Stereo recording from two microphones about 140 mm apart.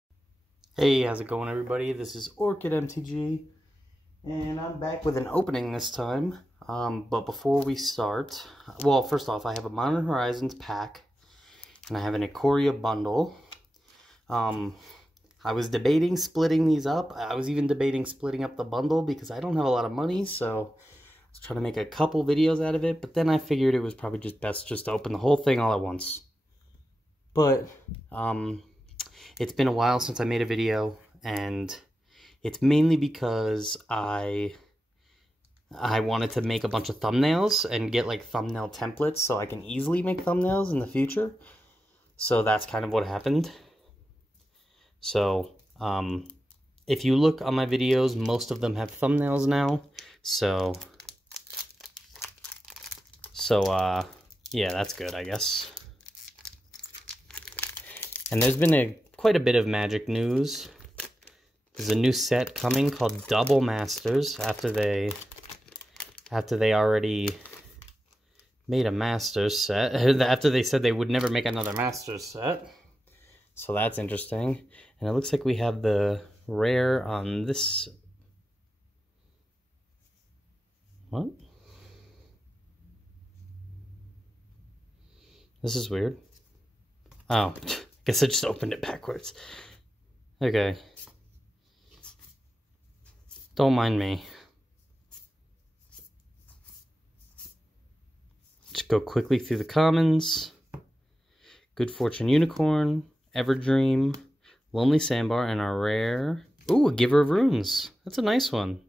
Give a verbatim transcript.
Hey, how's it going, everybody? This is Orchid M T G, and I'm back with an opening this time. Um, but before we start, well, first off, I have a Modern Horizons pack, and I have an Ikoria bundle. Um, I was debating splitting these up. I was even debating splitting up the bundle because I don't have a lot of money, so I was trying to make a couple videos out of it. But then I figured it was probably just best just to open the whole thing all at once. But um. It's been a while since I made a video, and it's mainly because I I wanted to make a bunch of thumbnails and get like thumbnail templates so I can easily make thumbnails in the future. So that's kind of what happened. So um, if you look on my videos, most of them have thumbnails now. So so uh, yeah, that's good, I guess. And there's been a quite a bit of Magic news. There's a new set coming called Double Masters after they after they already made a Masters set. After they said they would never make another Masters set. So that's interesting. And it looks like we have the rare on this. What? This is weird. Oh. Guess I just opened it backwards. Okay. Don't mind me. Just go quickly through the commons. Good Fortune Unicorn, Everdream, Lonely Sandbar, and our rare... Ooh, a Giver of Runes. That's a nice one.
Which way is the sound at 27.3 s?
25° left (ahead or behind).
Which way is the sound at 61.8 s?
Centre (ahead or behind).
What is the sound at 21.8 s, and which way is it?
Speech, centre (ahead or behind).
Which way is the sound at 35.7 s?
Centre (ahead or behind).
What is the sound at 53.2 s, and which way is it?
Speech, 5° left (ahead or behind).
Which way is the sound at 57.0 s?
5° left (ahead or behind).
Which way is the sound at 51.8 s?
Centre (ahead or behind).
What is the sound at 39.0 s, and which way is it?
Speech, 15° left (ahead or behind).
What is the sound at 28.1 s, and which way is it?
Speech, 10° left (ahead or behind).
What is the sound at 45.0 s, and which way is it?
Speech, 5° left (ahead or behind).